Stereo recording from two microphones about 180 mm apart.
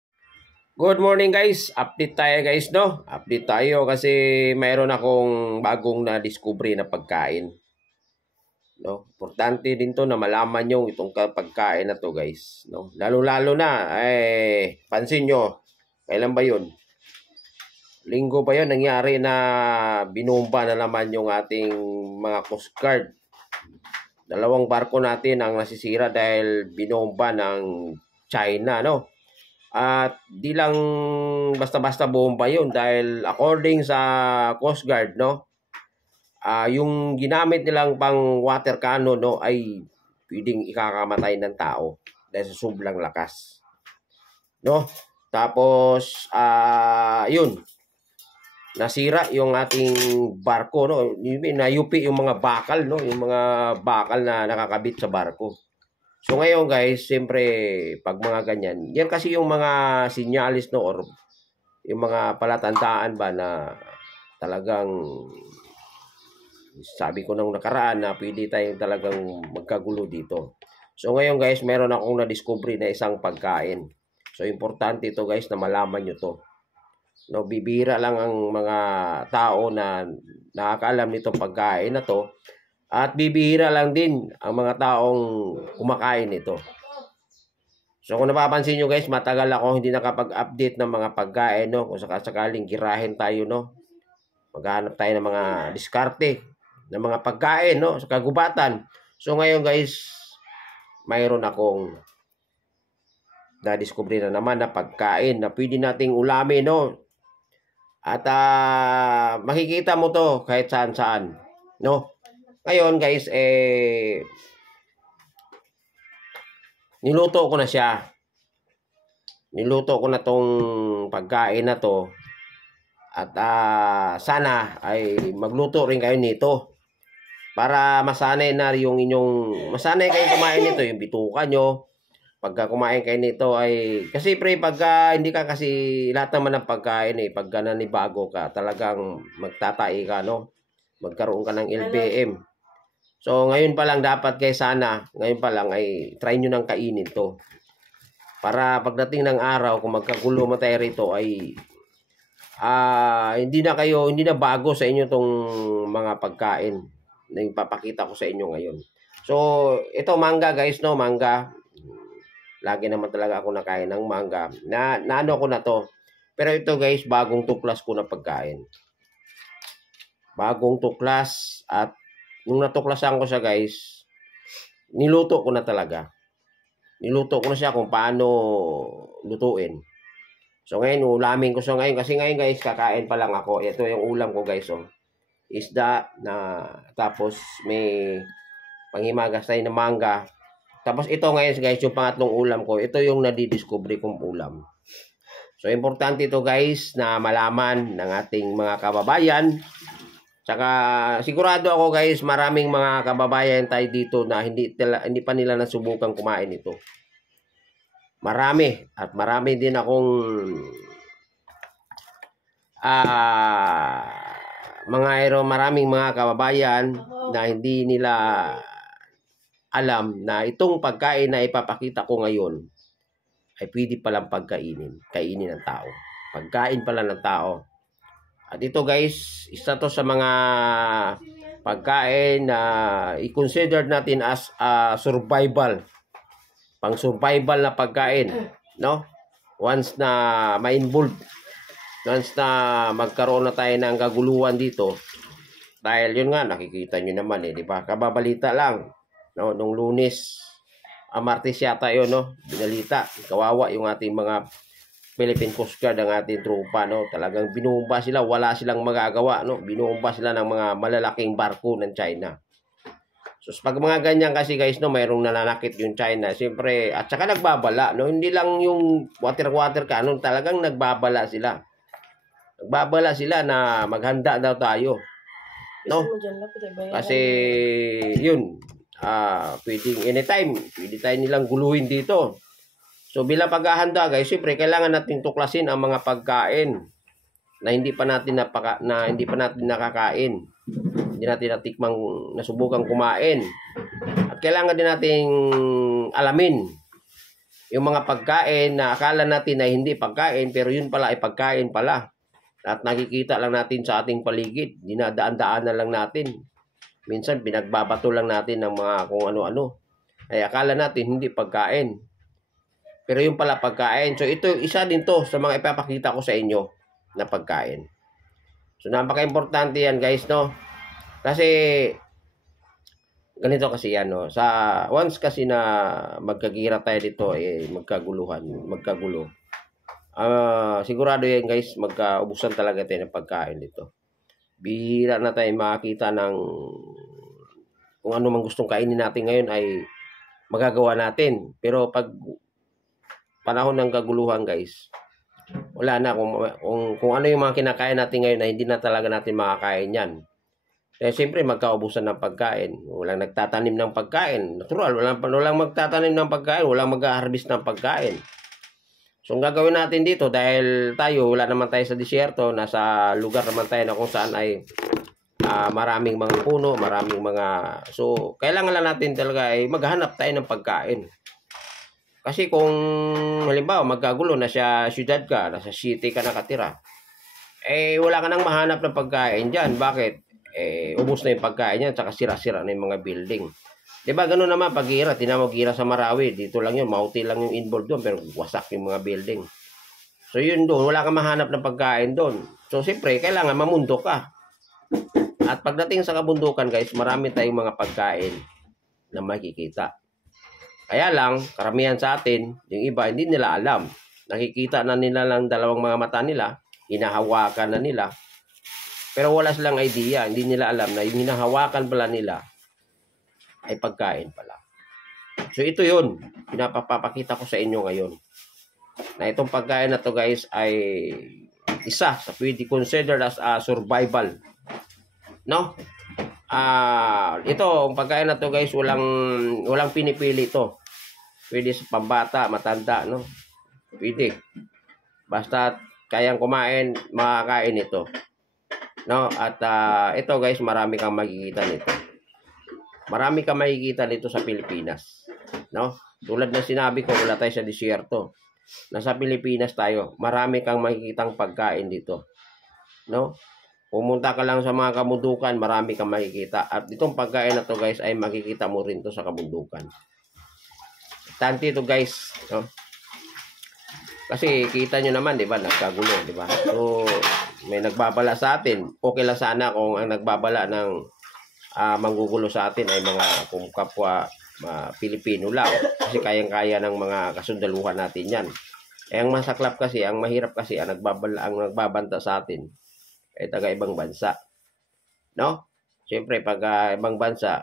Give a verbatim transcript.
Good morning guys, update tayo guys no. Update tayo kasi mayroon akong bagong na-discovery na pagkain. No, importante din to na malaman niyo itong pagkain na to guys, no. Lalo-lalo na eh pansin niyo, kailan ba 'yon? Linggo ba 'yon nangyari na binomba na naman yung ating mga Coast Guard. Dalawang barko natin ang nasisira dahil binomba ng China, no. At di lang basta-basta bomba yun dahil according sa Coast Guard, no, uh, yung ginamit nilang pang water cannon, no, ay pwedeng ikakamatay ng tao dahil sa sobrang lakas, no. Tapos uh, yun, nasira yung ating barko, no, nayupi yung mga bakal, no, yung mga bakal na nakakabit sa barko. So ngayon guys, siyempre pag mga ganyan, yan kasi yung mga sinyalis, no, or yung mga palatandaan ba na talagang sabi ko nung nakaraan na pwede tayong talagang magkagulo dito. So ngayon guys, meron akong na-discovery na isang pagkain. So importante ito guys na malaman nyo to. No, bibira lang ang mga tao na nakakaalam nitong pagkain na to. At bibihira lang din ang mga taong kumakain nito. So kung napapansin nyo guys, matagal ako hindi nakapag-update ng mga pagkain, no. Kung sakasakaling girahin tayo, no, maghanap tayo ng mga diskarte ng mga pagkain, no, sa kagubatan. So ngayon guys, mayroon akong na-discover na naman na pagkain na pwede nating ulamin, no. At uh, makikita mo to kahit saan-saan, no. Ngayon guys, eh, niluto ko na siya. Niluto ko na tong pagkain na to. At uh, sana ay magluto rin kayo nito. Para masanay na yung inyong, masanay kayo kumain nito, yung bituka nyo. Pagka kumain kayo nito ay, kasi pre, pagka hindi ka kasi, lahat naman ng pagkain eh, pagka nanibago ka, talagang magtatai ka, no? Magkaroon ka ng L B M. So, ngayon pa lang dapat kay sana, ngayon pa lang ay try nyo nang kainin to. Para pagdating ng araw, kung magkagulo mo tayo rito, ay uh, hindi na kayo, hindi na bago sa inyo tong mga pagkain na ipapakita ko sa inyo ngayon. So, ito mangga guys, no, mangga. Lagi naman talaga ako nakain ng mangga. Na, naano ko na to. Pero ito guys, bagong tuklas ko na pagkain. Bagong tuklas at nung natuklasan ko siya guys, niluto ko na talaga. Niluto ko na siya kung paano lutuin. So ngayon, ulamin ko siya ngayon. Kasi ngayon guys, kakain pa lang ako. Ito yung ulam ko guys. Oh. Isda na tapos may panghimagas tayo na mangga. Tapos ito ngayon guys, yung pangatlong ulam ko. Ito yung nadidiscovery kong ulam. So importante ito guys na malaman ng ating mga kababayan. Tsaka sigurado ako guys, maraming mga kababayan tayo dito na hindi, hindi pa nila nasubukan kumain ito. Marami. At marami din akong uh, mga ero, maraming mga kababayan na hindi nila alam na itong pagkain na ipapakita ko ngayon ay pwede palang pagkainin. Kainin ng tao. Pagkain pala ng tao. At ito guys, isa to sa mga pagkain na i-consider natin as uh, survival. Pang survival na pagkain, no? Once na ma-involve, once na magkaroon na tayo ng kaguluhan dito, Dahil yun nga, nakikita nyo naman eh, di ba? Kababalita lang, no? Nung Lunes, ah, Martes yata yun, no? Binalita, kawawa yung ating mga Philippine Coast Guard, ang ating trupa, no? Talagang binumba sila, wala silang magagawa, no? Binumba sila ng mga malalaking barko ng China. So, pag mga ganyan kasi guys, no, mayroong nananakit yung China, siyempre, at saka nagbabala, no? Hindi lang yung water-water cannon, talagang nagbabala sila. Nagbabala sila na maghanda daw tayo, no? Kasi, yun, ah, pwedeng anytime, pwede tayo nilang guluhin dito. So, bilang paghahanda guys, siyempre, kailangan natin tuklasin ang mga pagkain na hindi pa natin napaka, na hindi pa natin nakakain. Hindi natin natikmang nasubukan kumain. At kailangan din nating alamin yung mga pagkain na akala natin na hindi pagkain, pero yun pala ay pagkain pala. At nakikita lang natin sa ating paligid. Dinadaan-daanan lang natin. Minsan pinagbabato lang natin ng mga kung ano-ano. Ay akala natin hindi pagkain. Pero yun pala pagkain. So ito isa din to sa mga ipapakita ko sa inyo na pagkain. So napaka-importante yan guys, no? Kasi ganito kasi yan, no? Sa once kasi na magkagira tayo dito, eh magkaguluhan, magkagulo. Ah, uh, sigurado yan guys, magkaubusan talaga tayo ng pagkain dito. Bihira na tayo makakita ng kung ano mang gustong kainin natin ngayon ay magagawa natin. Pero pag panahon ng kaguluhan guys, wala na kung, kung, kung ano yung mga kinakain natin ngayon na hindi na talaga natin makakain yan. Eh, siyempre, magkaubusan ng pagkain. Walang nagtatanim ng pagkain. Natural, walang, walang magtatanim ng pagkain. Walang mag-harvest ng pagkain. So, ang gagawin natin dito, dahil tayo, wala naman tayo sa disyerto, nasa lugar naman tayo na kung saan ay uh, maraming mga puno, maraming mga... So, kailangan lang natin talaga ay maghanap tayo ng pagkain. Kasi kung, halimbawa, magkagulo, nasa syudad ka, nasa city ka nakatira, eh, wala ka nang mahanap ng pagkain dyan. Bakit? Eh, ubos na yung pagkain niya, tsaka sira-sira na yung mga building. Diba, gano'n naman, pag-gira, tinawag gira sa Marawi, dito lang yun, mauti lang yung involved doon, pero wasak yung mga building. So, yun doon, wala kang mahanap ng pagkain doon. So, siyempre, kailangan mamundo ka. At pagdating sa kabundukan, guys, marami tayong mga pagkain na makikita. Kaya lang, karamihan sa atin, yung iba, hindi nila alam. Nakikita na nila lang dalawang mga mata nila, hinahawakan na nila, pero wala silang idea, hindi nila alam na yung hinahawakan pala nila ay pagkain pala. So ito yun, pinapapakita ko sa inyo ngayon. Na itong pagkain na to guys ay isa sa pwede considered as a survival. No? Ah, uh, ito, ang pagkain na to guys, walang walang pinipili ito. Pwede sa pambata, matanda, no? Pwede. Basta kayang kumain, makakain ito. No, at uh, ito guys, marami kang makikita nito. Marami kang makikita nito sa Pilipinas. No? Tulad ng sinabi ko, wala tayo sa disyerto. Nasa Pilipinas tayo, marami kang makikitang pagkain dito. No? Pumunta ka lang sa mga kabundukan, marami kang makikita. At itong pagkain na to guys, ay makikita mo rin to sa kabundukan. Tanti to guys, no? Kasi kita nyo naman, di ba? Nagkagulo, di ba? So, may nagbabala sa atin. Okay lang sana kung ang nagbabala ng uh, manggugulo sa atin ay mga kung kapwa uh, Pilipino lang. Kasi kayang-kaya ng mga kasundaluhan natin yan. Eh, ang masaklap kasi, ang mahirap kasi, ang nagbabala, ang nagbabanta sa atin ay taga ibang bansa. No? Siyempre, pag uh, ibang bansa,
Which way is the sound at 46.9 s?
20° right (ahead or behind).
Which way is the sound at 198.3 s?
20° right (ahead or behind).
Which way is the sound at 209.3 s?
20° right (ahead or behind).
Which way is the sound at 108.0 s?
Centre (ahead or behind).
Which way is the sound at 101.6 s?
Centre (ahead or behind).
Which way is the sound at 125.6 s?
20° right (ahead or behind).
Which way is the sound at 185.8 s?
10° right (ahead or behind).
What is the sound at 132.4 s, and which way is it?
Speech, 25° right (ahead or behind).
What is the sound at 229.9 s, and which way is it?
Speech, 5° right (ahead or behind).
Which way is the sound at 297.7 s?
5° right (ahead or behind).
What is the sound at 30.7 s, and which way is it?
Speech, centre (ahead or behind).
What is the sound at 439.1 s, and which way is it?
Speech, 5° right (ahead or behind).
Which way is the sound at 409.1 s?
5° right (ahead or behind).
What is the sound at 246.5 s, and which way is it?
Speech, 25° right (ahead or behind).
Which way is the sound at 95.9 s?
20° right (ahead or behind).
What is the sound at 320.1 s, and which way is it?
Speech, 20° right (ahead or behind).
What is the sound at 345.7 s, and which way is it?
Speech, centre (ahead or behind).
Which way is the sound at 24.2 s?
Centre (ahead or behind).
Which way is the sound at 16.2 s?
Centre (ahead or behind).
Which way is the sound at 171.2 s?
25° right (ahead or behind).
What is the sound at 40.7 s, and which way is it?
Speech, centre (ahead or behind).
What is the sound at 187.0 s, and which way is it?
Speech, 25° right (ahead or behind).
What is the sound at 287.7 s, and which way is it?
Speech, 5° right (ahead or behind).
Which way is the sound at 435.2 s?
5° right (ahead or behind).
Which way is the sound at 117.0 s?
20° right (ahead or behind).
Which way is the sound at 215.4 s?
25° right (ahead or behind).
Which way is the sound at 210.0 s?
20° right (ahead or behind).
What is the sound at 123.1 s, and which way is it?
Speech, 20° right (ahead or behind).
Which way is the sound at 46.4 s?
20° right (ahead or behind).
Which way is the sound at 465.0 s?
5° right (ahead or behind).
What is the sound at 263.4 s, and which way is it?
Speech, centre (ahead or behind).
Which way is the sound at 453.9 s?
10° right (ahead or behind).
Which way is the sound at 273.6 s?
10° right (ahead or behind).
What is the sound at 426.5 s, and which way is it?
Speech, 10° right (ahead or behind).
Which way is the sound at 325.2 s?
5° right (ahead or behind).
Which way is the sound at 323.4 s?
5° right (ahead or behind).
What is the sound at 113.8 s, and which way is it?
Speech, 5° right (ahead or behind).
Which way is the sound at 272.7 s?
5° right (ahead or behind).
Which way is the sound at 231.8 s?
20° right (ahead or behind).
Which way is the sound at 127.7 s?
5° right (ahead or behind).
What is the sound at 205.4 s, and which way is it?
Speech, 20° right (ahead or behind).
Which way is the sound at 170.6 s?
5° right (ahead or behind).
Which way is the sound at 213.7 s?
15° right (ahead or behind).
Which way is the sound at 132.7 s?
Centre (ahead or behind).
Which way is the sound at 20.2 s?
Centre (ahead or behind).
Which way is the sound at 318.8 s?
5° right (ahead or behind).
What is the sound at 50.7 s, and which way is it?
Speech, centre (ahead or behind).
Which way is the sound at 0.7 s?
Centre (ahead or behind).